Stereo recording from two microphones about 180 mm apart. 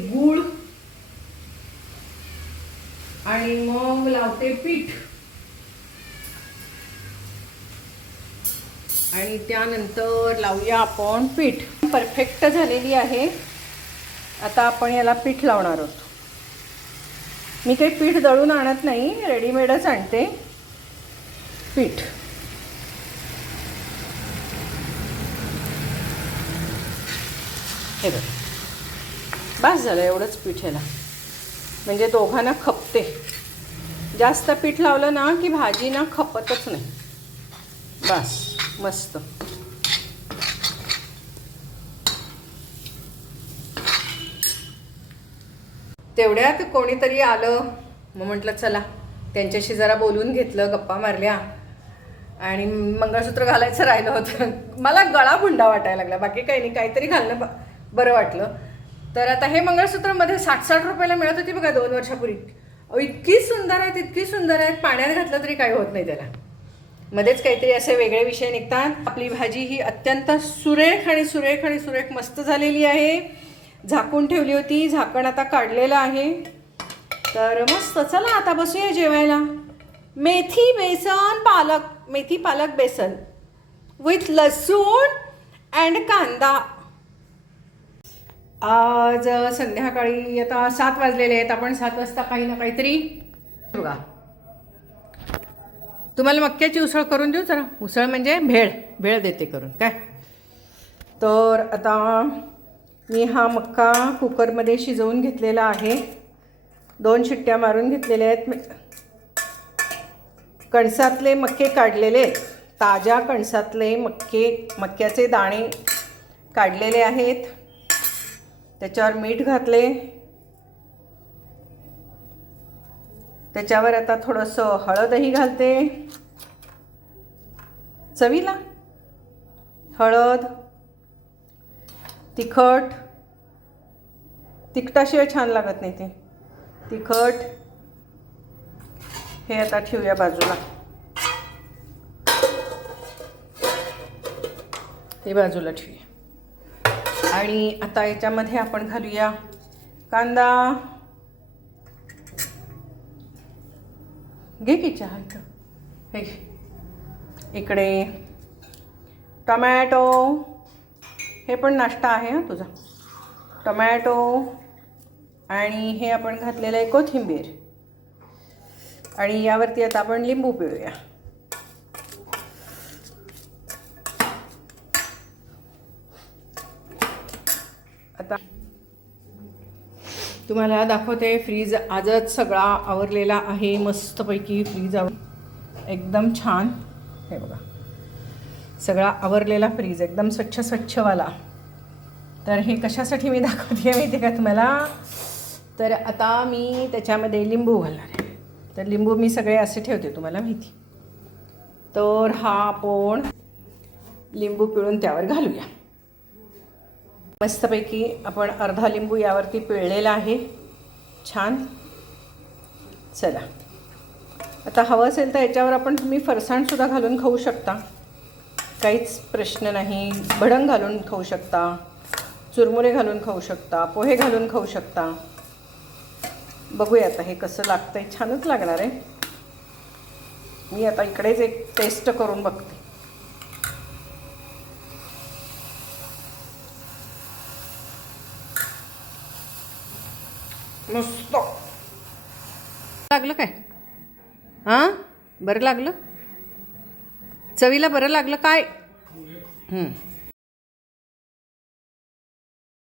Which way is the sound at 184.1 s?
Centre (ahead or behind).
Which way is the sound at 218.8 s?
Centre (ahead or behind).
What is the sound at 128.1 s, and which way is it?
A woman's voice, centre (ahead or behind).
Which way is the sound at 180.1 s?
5° right (ahead or behind).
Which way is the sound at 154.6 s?
Centre (ahead or behind).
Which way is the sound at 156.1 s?
5° left (ahead or behind).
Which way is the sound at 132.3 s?
Centre (ahead or behind).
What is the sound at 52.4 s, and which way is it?
A woman's voice, 10° left (ahead or behind).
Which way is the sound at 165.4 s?
Centre (ahead or behind).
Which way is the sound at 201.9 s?
10° right (ahead or behind).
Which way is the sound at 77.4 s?
5° right (ahead or behind).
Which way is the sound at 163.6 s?
Centre (ahead or behind).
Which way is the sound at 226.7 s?
5° left (ahead or behind).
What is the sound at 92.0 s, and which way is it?
A woman's voice, 15° right (ahead or behind).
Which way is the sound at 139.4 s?
5° left (ahead or behind).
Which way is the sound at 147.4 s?
Centre (ahead or behind).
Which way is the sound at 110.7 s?
Centre (ahead or behind).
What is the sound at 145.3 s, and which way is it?
A woman's voice, centre (ahead or behind).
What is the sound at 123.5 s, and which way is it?
A woman's voice, 5° right (ahead or behind).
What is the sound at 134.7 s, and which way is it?
A woman's voice, 5° left (ahead or behind).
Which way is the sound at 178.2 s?
Centre (ahead or behind).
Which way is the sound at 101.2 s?
5° right (ahead or behind).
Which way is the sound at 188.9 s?
Centre (ahead or behind).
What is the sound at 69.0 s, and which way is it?
A woman's voice, centre (ahead or behind).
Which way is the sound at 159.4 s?
Centre (ahead or behind).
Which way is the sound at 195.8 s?
20° right (ahead or behind).